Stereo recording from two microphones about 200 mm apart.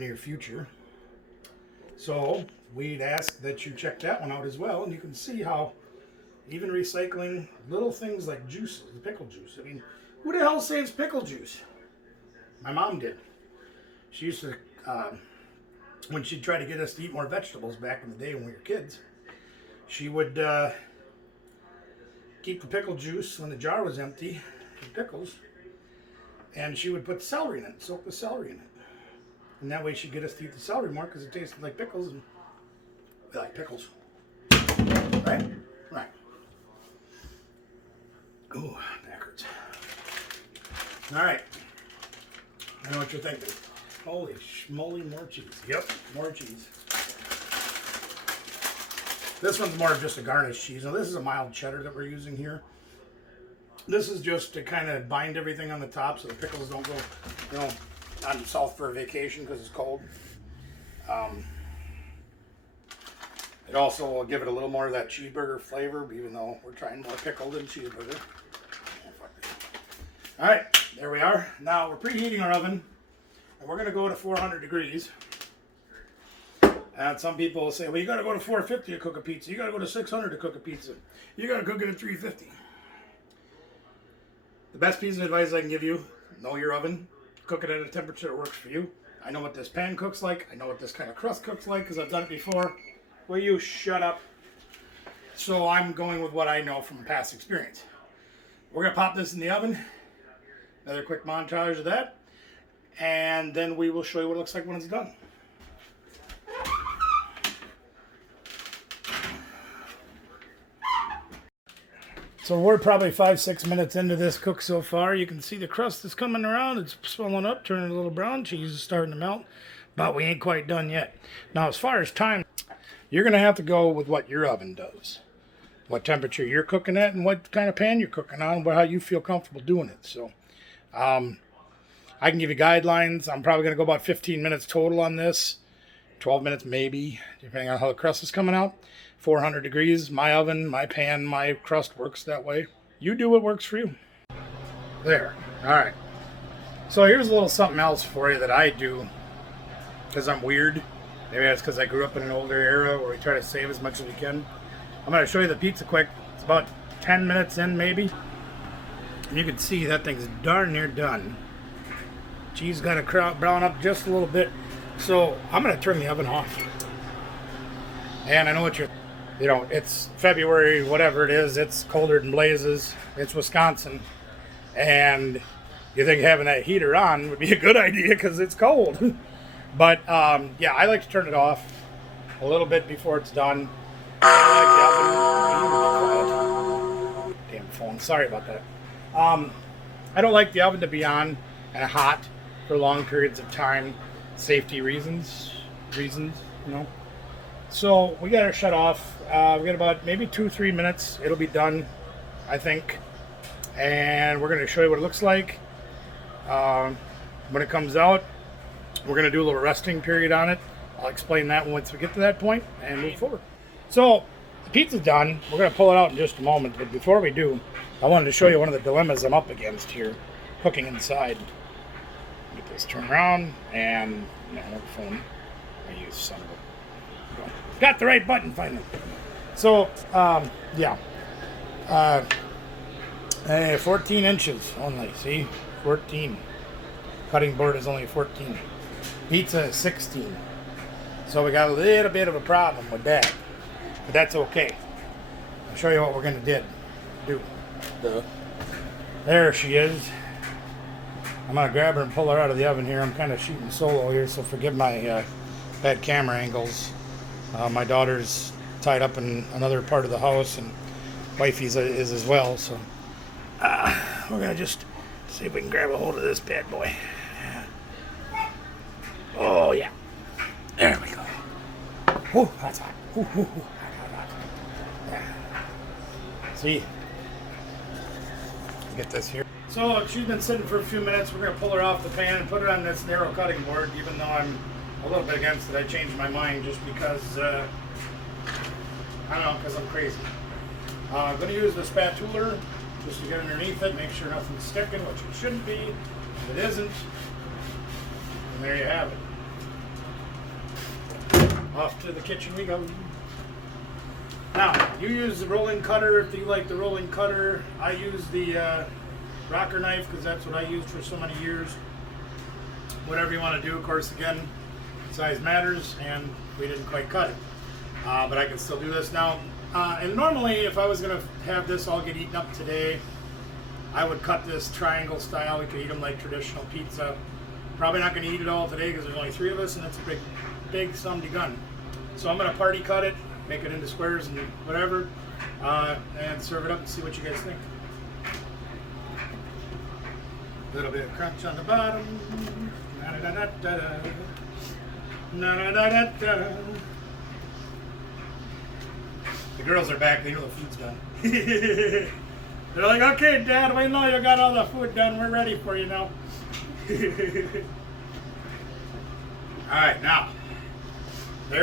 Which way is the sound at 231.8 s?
15° left (ahead or behind).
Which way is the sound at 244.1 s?
5° right (ahead or behind).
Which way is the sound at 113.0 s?
20° right (ahead or behind).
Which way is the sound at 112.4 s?
20° right (ahead or behind).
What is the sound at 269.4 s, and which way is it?
Speech, 5° right (ahead or behind).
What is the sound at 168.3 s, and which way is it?
A man's voice, centre (ahead or behind).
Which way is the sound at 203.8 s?
5° right (ahead or behind).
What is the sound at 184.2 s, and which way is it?
Music, centre (ahead or behind).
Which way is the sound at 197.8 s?
15° right (ahead or behind).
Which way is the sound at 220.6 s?
5° right (ahead or behind).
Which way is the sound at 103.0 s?
Centre (ahead or behind).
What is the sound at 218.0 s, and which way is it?
Speech, 25° left (ahead or behind).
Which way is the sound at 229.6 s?
Centre (ahead or behind).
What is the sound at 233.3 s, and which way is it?
Speech, 15° left (ahead or behind).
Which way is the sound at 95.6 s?
10° right (ahead or behind).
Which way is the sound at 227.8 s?
5° right (ahead or behind).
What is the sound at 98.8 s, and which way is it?
Speech, 10° right (ahead or behind).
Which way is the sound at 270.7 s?
10° right (ahead or behind).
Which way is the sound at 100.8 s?
10° right (ahead or behind).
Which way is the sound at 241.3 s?
20° left (ahead or behind).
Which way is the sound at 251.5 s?
10° right (ahead or behind).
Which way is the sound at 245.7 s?
15° right (ahead or behind).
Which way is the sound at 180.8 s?
Centre (ahead or behind).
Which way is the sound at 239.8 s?
20° left (ahead or behind).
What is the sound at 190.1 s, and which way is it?
Speech, 5° right (ahead or behind).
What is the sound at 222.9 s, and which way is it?
Speech, centre (ahead or behind).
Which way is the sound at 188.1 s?
Centre (ahead or behind).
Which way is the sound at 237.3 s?
Centre (ahead or behind).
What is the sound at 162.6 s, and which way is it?
A man's voice, centre (ahead or behind).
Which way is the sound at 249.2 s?
10° right (ahead or behind).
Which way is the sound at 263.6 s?
Centre (ahead or behind).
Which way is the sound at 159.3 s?
10° right (ahead or behind).